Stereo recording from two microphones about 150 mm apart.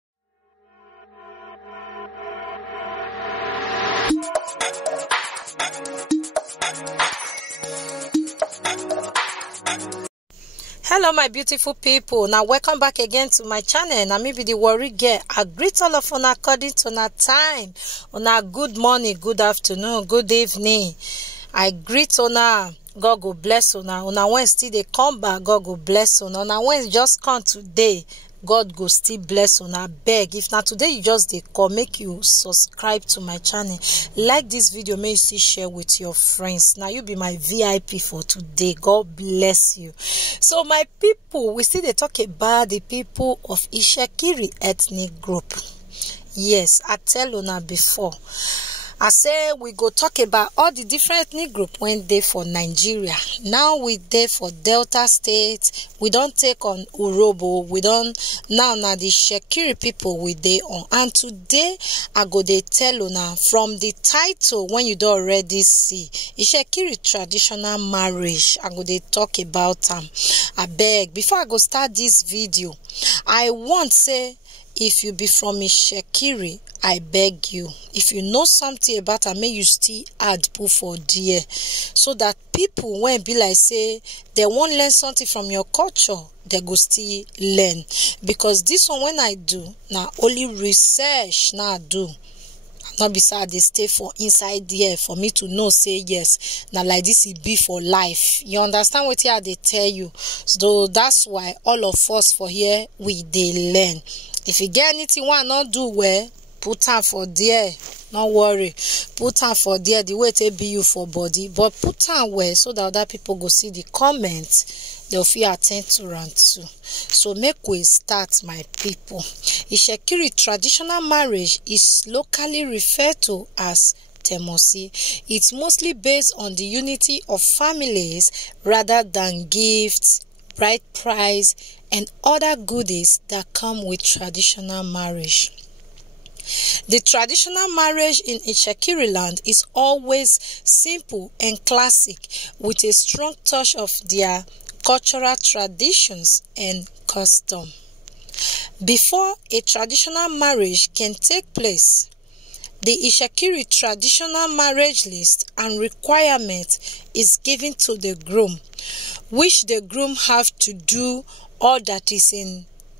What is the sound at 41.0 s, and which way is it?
Speech, 20° left (ahead or behind).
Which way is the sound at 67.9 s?
20° left (ahead or behind).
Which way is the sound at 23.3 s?
15° left (ahead or behind).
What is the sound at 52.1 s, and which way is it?
Speech, 20° left (ahead or behind).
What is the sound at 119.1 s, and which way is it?
Speech, 40° left (ahead or behind).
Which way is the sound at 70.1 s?
40° left (ahead or behind).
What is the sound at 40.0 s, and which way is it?
Speech, 35° left (ahead or behind).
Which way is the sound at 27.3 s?
10° left (ahead or behind).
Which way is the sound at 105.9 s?
30° left (ahead or behind).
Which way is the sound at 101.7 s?
50° left (ahead or behind).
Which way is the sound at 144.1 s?
30° left (ahead or behind).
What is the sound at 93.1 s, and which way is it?
Speech, 35° left (ahead or behind).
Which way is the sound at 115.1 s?
40° left (ahead or behind).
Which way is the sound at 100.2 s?
30° left (ahead or behind).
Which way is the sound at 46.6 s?
20° left (ahead or behind).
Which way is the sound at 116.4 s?
35° left (ahead or behind).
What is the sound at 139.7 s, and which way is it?
A woman's voice, 45° left (ahead or behind).